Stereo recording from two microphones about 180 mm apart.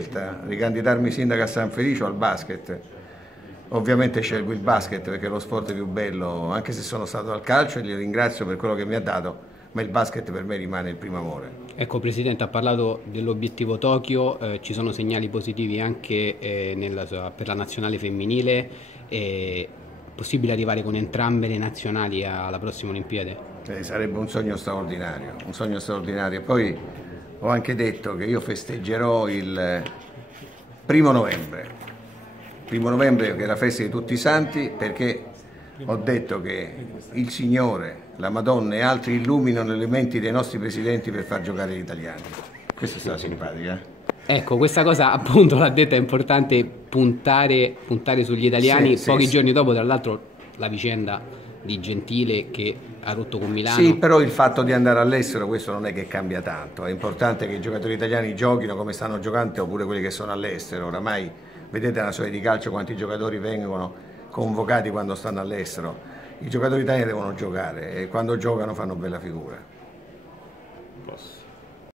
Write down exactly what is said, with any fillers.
Ricandidarmi sindaco a San Felice o al basket? Ovviamente scelgo il basket perché è lo sport più bello, anche se sono stato al calcio e gli ringrazio per quello che mi ha dato, ma il basket per me rimane il primo amore. Ecco Presidente, ha parlato dell'obiettivo Tokyo, eh, ci sono segnali positivi anche eh, nella, per la nazionale femminile, è possibile arrivare con entrambe le nazionali alla prossima Olimpiade? Eh, sarebbe un sogno straordinario, un sogno straordinario. Poi ho anche detto che io festeggerò il primo novembre, primo novembre che è la festa di tutti i santi, perché ho detto che il Signore, la Madonna e altri illuminano le menti dei nostri presidenti per far giocare gli italiani. Questa è stata simpatica. Eh? Ecco, questa cosa appunto l'ha detta, è importante puntare, puntare sugli italiani. Sì, Pochi sì, giorni sì. dopo, tra l'altro, la vicenda di Gentile che ha rotto con Milano. Sì, però il fatto di andare all'estero questo non è che cambia tanto, è importante che i giocatori italiani giochino come stanno giocando oppure quelli che sono all'estero. Oramai vedete nella storia di calcio quanti giocatori vengono convocati quando stanno all'estero. I giocatori italiani devono giocare e quando giocano fanno bella figura.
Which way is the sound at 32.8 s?
Centre (ahead or behind).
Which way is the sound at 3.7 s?
Centre (ahead or behind).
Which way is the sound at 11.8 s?
35° left (ahead or behind).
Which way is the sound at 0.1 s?
Centre (ahead or behind).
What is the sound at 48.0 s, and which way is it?
A man's voice, 35° left (ahead or behind).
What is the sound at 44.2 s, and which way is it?
Speech, 30° left (ahead or behind).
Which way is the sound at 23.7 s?
5° right (ahead or behind).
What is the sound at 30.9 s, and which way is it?
Speech, centre (ahead or behind).